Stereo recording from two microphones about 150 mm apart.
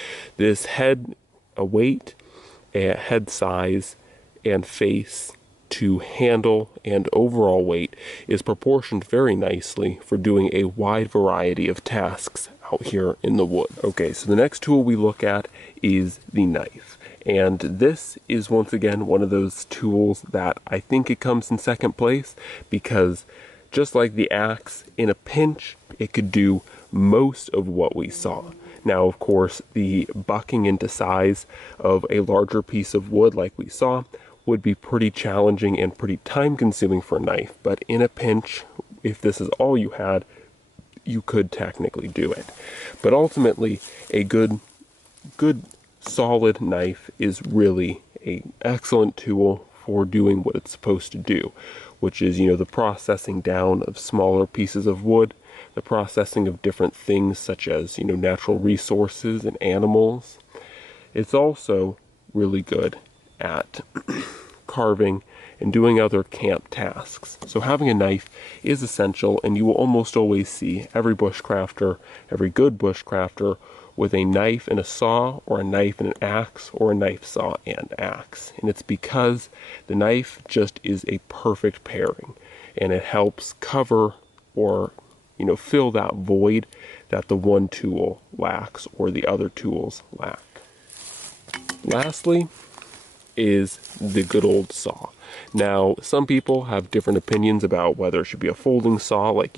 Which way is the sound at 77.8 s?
20° left (ahead or behind).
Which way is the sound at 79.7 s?
20° left (ahead or behind).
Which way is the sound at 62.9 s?
20° left (ahead or behind).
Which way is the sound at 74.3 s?
25° left (ahead or behind).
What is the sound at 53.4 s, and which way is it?
Speech, 20° left (ahead or behind).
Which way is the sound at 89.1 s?
20° left (ahead or behind).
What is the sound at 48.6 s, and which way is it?
Speech, 25° left (ahead or behind).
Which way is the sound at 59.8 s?
10° left (ahead or behind).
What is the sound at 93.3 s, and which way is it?
Speech, centre (ahead or behind).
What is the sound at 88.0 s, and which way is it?
Speech, 15° left (ahead or behind).